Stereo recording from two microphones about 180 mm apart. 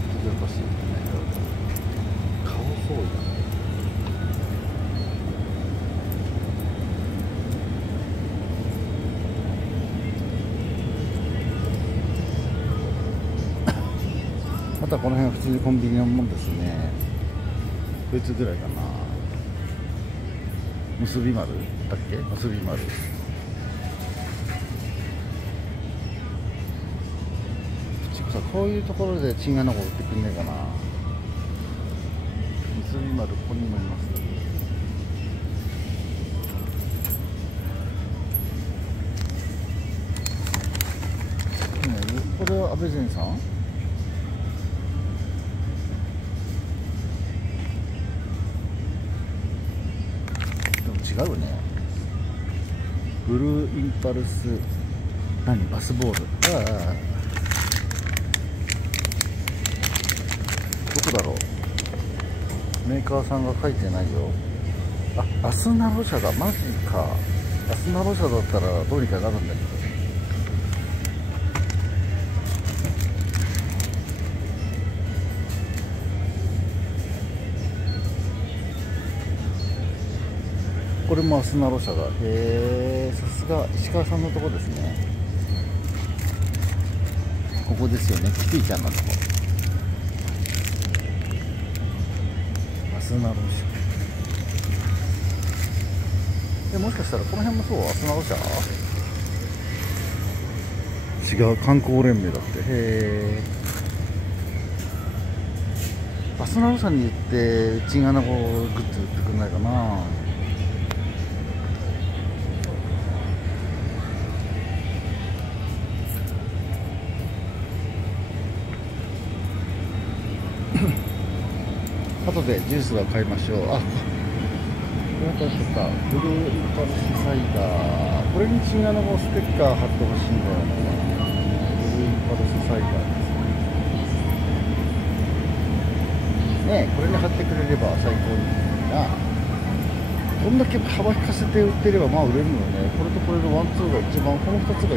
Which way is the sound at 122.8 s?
15° right (ahead or behind).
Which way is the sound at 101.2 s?
15° left (ahead or behind).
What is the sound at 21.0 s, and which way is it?
Speech, 10° right (ahead or behind).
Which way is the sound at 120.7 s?
15° right (ahead or behind).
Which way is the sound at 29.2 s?
5° right (ahead or behind).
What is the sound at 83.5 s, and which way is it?
Speech, 15° left (ahead or behind).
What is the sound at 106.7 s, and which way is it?
Speech, 20° left (ahead or behind).